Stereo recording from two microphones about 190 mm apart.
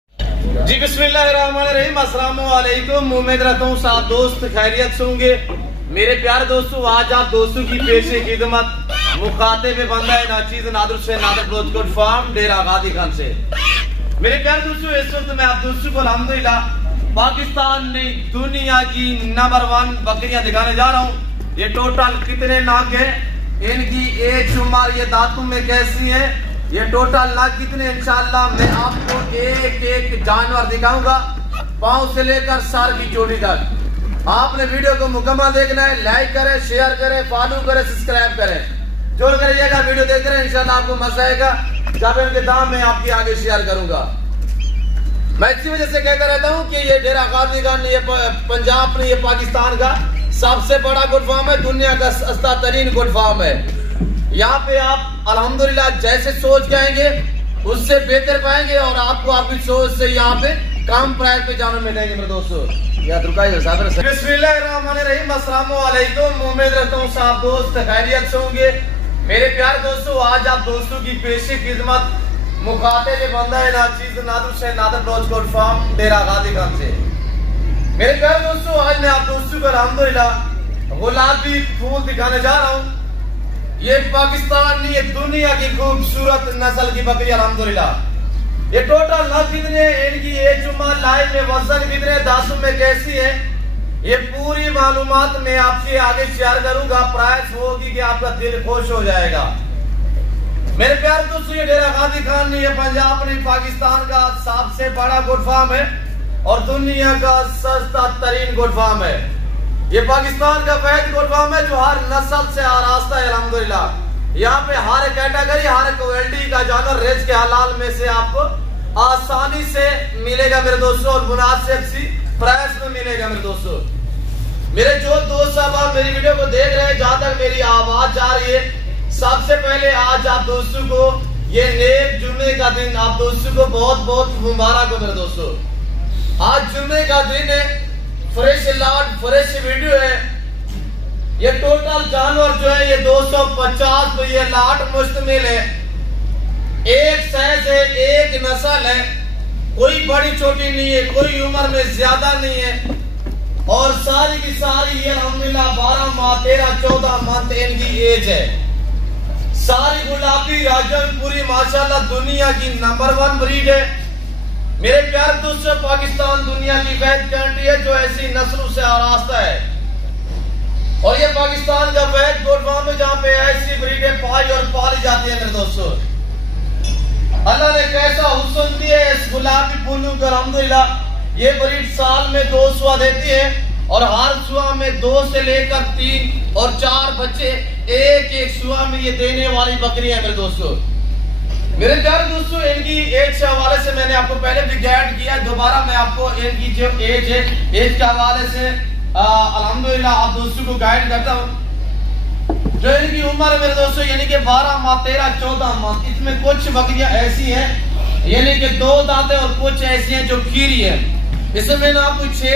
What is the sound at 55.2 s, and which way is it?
Speech, 20° right (ahead or behind).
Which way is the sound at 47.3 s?
30° right (ahead or behind).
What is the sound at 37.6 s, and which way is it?
A man's voice, 15° right (ahead or behind).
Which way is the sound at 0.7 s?
20° right (ahead or behind).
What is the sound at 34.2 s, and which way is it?
A man's voice, 15° right (ahead or behind).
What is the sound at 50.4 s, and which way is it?
Speech, 30° right (ahead or behind).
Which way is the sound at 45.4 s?
20° right (ahead or behind).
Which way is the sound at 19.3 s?
5° right (ahead or behind).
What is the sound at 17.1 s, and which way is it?
Speech, 10° left (ahead or behind).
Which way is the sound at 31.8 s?
10° right (ahead or behind).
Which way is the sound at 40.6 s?
15° right (ahead or behind).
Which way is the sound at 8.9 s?
Centre (ahead or behind).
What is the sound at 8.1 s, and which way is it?
A man's voice, 15° right (ahead or behind).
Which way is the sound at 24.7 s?
15° right (ahead or behind).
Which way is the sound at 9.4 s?
15° right (ahead or behind).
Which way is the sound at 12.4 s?
10° left (ahead or behind).